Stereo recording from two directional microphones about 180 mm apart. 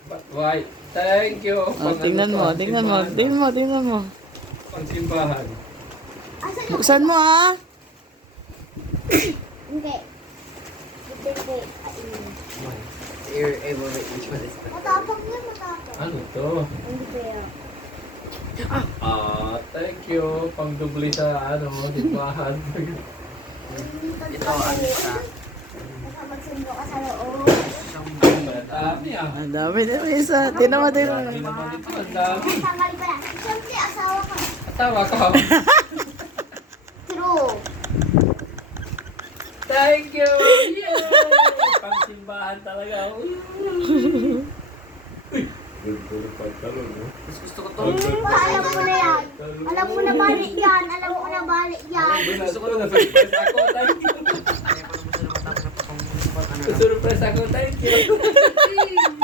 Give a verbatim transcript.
Why? Thank you. Oh, tingnan mo, tingnan mo, tingnan mo, tingnan mo. Pangsimbahan. Buksan mo ah. Hindi. Hindi. You're able to eat what is that? Matapang yan, matapang. Ano to? Hindi kaya. Ah, thank you. Pang-dubli sa ano, simbahan. Ito, ano sa? Magsundo ka sa loob. Dami ah. Ang dami din isa. Tinamatay mo. Ang dami. Samali pala. Siyempre, asawa ka. Asawa ka? True. Thank you. Yay! Pangsimbahan talaga. Uy! Ganda ng pagtalon, no? Mas gusto ko ito. Alam mo na yan. Alam mo na balik yan. Alam mo na balik yan. Gusto ko na surprise ako. Thank you. Surprise ako. Thank you.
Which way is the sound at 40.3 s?
25° right (ahead or behind).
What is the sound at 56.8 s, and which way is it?
Speech, 30° right (ahead or behind).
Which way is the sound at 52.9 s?
50° right (ahead or behind).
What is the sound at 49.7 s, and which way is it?
A child's voice, 15° right (ahead or behind).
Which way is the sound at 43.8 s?
30° right (ahead or behind).